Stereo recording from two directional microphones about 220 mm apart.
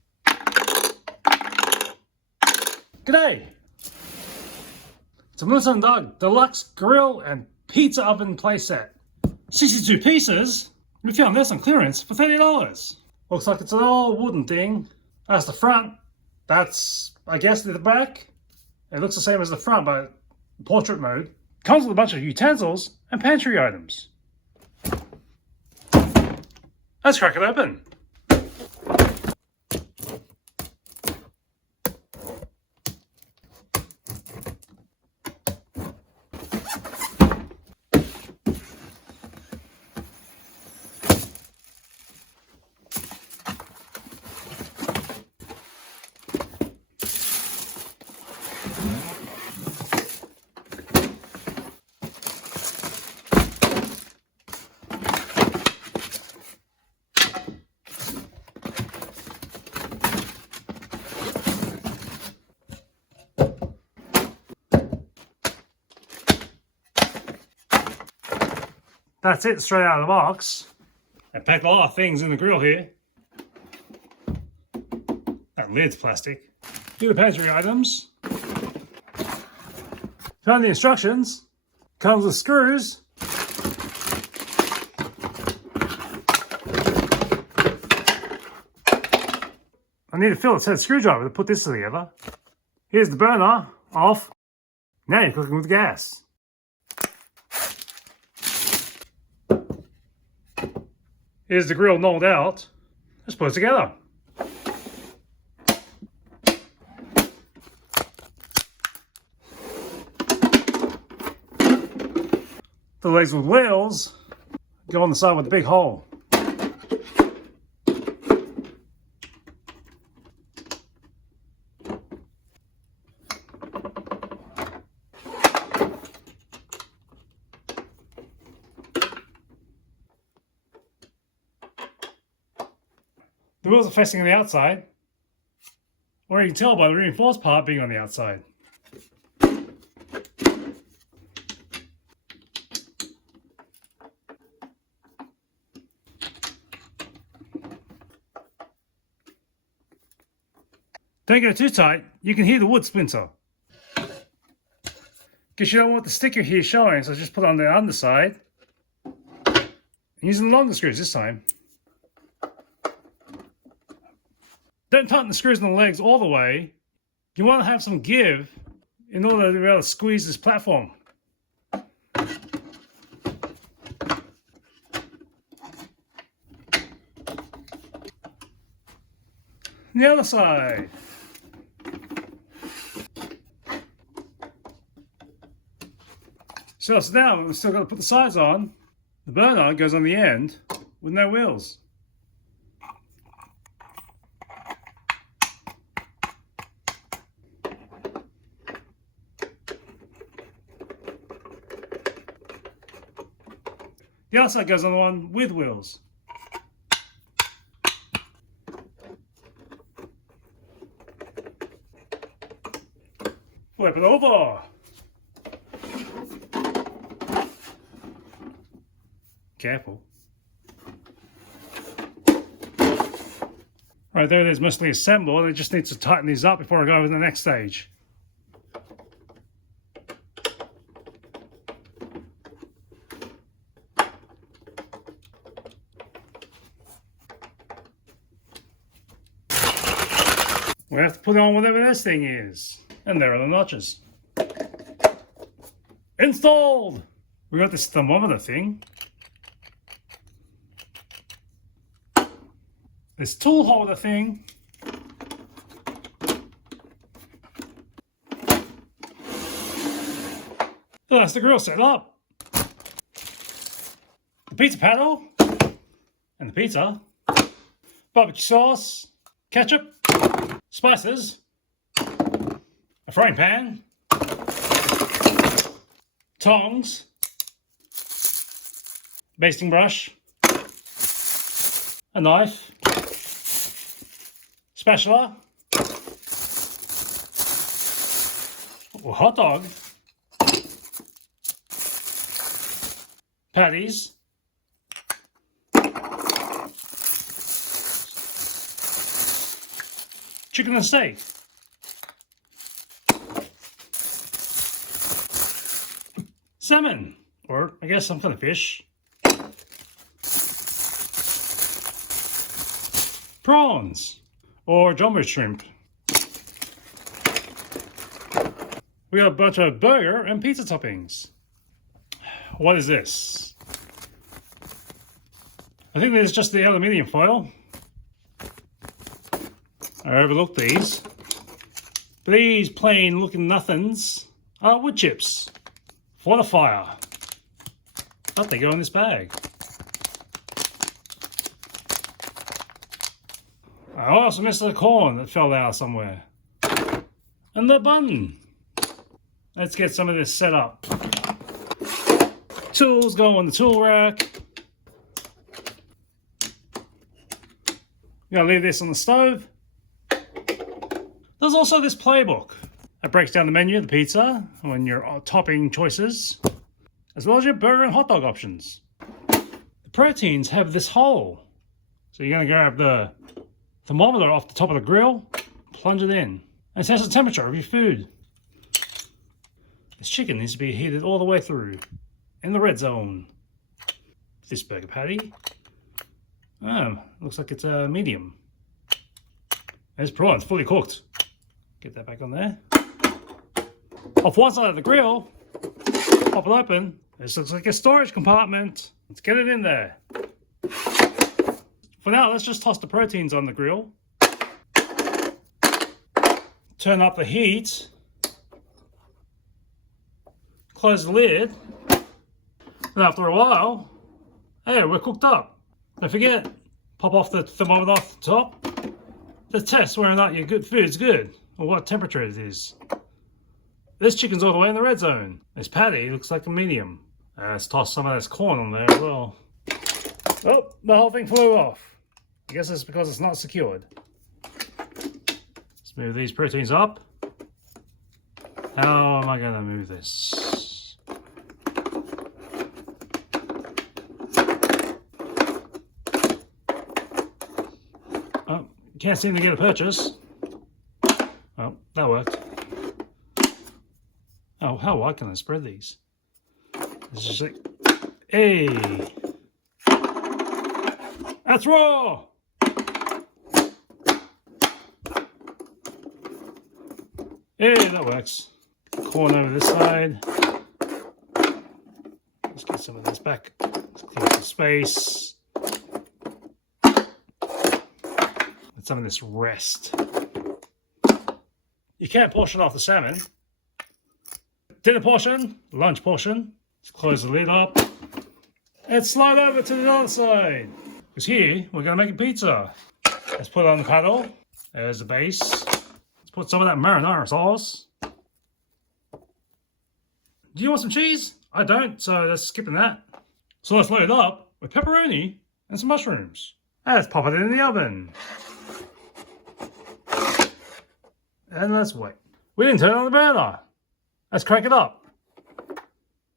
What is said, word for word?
G'day! It's a Melissa and Doug Deluxe Grill and Pizza Oven playset. sixty-two pieces. We found this on clearance for thirty dollars. Looks like it's an old wooden thing. That's the front. That's, I guess, the back. It looks the same as the front, but portrait mode. Comes with a bunch of utensils and pantry items. Let's crack it open. That's it, straight out of the box. I packed a lot of things in the grill here. That lid's plastic. Do the pantry items. Found the instructions. Comes with screws. I need a Phillips head screwdriver to put this together. Here's the burner, off. Now you're cooking with gas. Here's the grill knolled out. Let's put it together. The legs with wheels go on the side with the big hole. The wheels are facing on the outside, or you can tell by the reinforced part being on the outside. Don't go too tight, you can hear the wood splinter. Because you don't want the sticker here showing, so just put it on the underside. I'm using the longer screws this time. Don't tighten the screws on the legs all the way. You want to have some give in order to be able to squeeze this platform. The other side. So, so now we've still got to put the sides on. The burner goes on the end with no wheels. The other side goes on the one with wheels. Flip it over. Careful. Right there, there's mostly assembled. I just need to tighten these up before I go over to the next stage. We have to put on whatever this thing is. And there are the notches. Installed! We got this thermometer thing. This tool holder thing. So that's the grill set up. The pizza paddle. And the pizza. Barbecue sauce. Ketchup. Spices, a frying pan, tongs, basting brush, a knife, spatula, or hot dog, patties, chicken and steak, salmon, or I guess some kind of fish, prawns, or jumbo shrimp. We got a bunch of burger and pizza toppings. What is this? I think this is just the aluminium foil. I overlooked these. But these plain looking nothings are wood chips for the fire. But they go in this bag. I also missed the corn that fell out somewhere. And the bun. Let's get some of this set up. Tools go on the tool rack. I'm gonna leave this on the stove. There's also this playbook that breaks down the menu of the pizza and your topping choices, as well as your burger and hot dog options. The proteins have this hole. So you're gonna grab the thermometer off the top of the grill, plunge it in, and sense the temperature of your food. This chicken needs to be heated all the way through, in the red zone. This burger patty, oh, looks like it's a medium. This prawn, it's fully cooked. Get that back on there. Off one side of the grill, pop it open. This looks like a storage compartment. Let's get it in there. For now, let's just toss the proteins on the grill. Turn up the heat. Close the lid. And after a while, hey, we're cooked up. Don't forget, pop off the thermometer off the top to test whether or not your good food's good, or what temperature it is. This chicken's all the way in the red zone. This patty looks like a medium. Uh, let's toss some of this corn on there as well. Oh, the whole thing flew off. I guess it's because it's not secured. Let's move these proteins up. How am I going to move this? Oh, can't seem to get a purchase. Oh, that worked. Oh, how wide can I spread these? It's just like, hey, that's raw. Hey, that works. Corn over this side. Let's get some of this back. Let's clear some space. Let some of this rest. You can't portion off the salmon. Dinner portion, lunch portion. Let's close the lid up and slide over to the other side. Because here we're going to make a pizza. Let's put it on the paddle. There's the base. Let's put some of that marinara sauce. Do you want some cheese? I don't, so let's skip that. So let's load it up with pepperoni and some mushrooms. Let's pop it in the oven. And let's wait. We didn't turn on the burner. Let's crank it up.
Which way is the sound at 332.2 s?
30° left (ahead or behind).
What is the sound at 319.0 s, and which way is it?
Speech, 35° left (ahead or behind).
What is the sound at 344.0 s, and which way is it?
Speech, 30° left (ahead or behind).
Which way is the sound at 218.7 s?
15° left (ahead or behind).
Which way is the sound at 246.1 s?
35° left (ahead or behind).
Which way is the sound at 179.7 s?
45° left (ahead or behind).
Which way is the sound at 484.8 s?
30° left (ahead or behind).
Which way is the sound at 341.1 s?
15° left (ahead or behind).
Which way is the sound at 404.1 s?
Centre (ahead or behind).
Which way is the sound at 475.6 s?
10° left (ahead or behind).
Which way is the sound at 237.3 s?
15° left (ahead or behind).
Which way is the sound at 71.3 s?
35° right (ahead or behind).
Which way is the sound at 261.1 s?
35° left (ahead or behind).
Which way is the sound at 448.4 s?
25° left (ahead or behind).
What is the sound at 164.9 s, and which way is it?
Speech, 40° left (ahead or behind).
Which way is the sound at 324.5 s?
15° left (ahead or behind).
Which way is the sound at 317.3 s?
10° left (ahead or behind).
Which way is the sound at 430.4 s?
40° left (ahead or behind).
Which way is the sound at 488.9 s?
40° left (ahead or behind).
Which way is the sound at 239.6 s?
Centre (ahead or behind).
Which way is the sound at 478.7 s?
30° left (ahead or behind).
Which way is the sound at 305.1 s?
15° left (ahead or behind).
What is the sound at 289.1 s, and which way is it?
Speech, 30° left (ahead or behind).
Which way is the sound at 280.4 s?
Centre (ahead or behind).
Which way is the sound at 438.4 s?
10° left (ahead or behind).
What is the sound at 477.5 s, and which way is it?
Chopping, 10° left (ahead or behind).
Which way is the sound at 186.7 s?
45° left (ahead or behind).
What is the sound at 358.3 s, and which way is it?
Speech, 35° left (ahead or behind).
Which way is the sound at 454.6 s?
30° left (ahead or behind).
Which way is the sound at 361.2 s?
30° left (ahead or behind).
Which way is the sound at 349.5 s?
30° left (ahead or behind).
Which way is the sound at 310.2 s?
15° left (ahead or behind).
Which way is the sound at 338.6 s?
30° left (ahead or behind).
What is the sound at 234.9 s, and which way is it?
Music, centre (ahead or behind).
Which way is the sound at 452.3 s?
10° left (ahead or behind).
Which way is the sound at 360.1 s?
Centre (ahead or behind).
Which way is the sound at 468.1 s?
30° left (ahead or behind).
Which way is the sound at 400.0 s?
Centre (ahead or behind).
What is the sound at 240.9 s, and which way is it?
Speech, 40° left (ahead or behind).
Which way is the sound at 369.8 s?
30° left (ahead or behind).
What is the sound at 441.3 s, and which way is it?
Typing, 10° left (ahead or behind).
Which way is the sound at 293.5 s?
30° left (ahead or behind).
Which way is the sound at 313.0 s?
30° left (ahead or behind).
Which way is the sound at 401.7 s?
35° left (ahead or behind).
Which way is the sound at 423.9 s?
25° left (ahead or behind).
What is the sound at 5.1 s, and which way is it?
Speech, 20° right (ahead or behind).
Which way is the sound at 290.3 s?
15° left (ahead or behind).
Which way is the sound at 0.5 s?
10° left (ahead or behind).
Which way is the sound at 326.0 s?
30° left (ahead or behind).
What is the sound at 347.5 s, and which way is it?
Speech, 35° left (ahead or behind).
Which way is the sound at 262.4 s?
10° left (ahead or behind).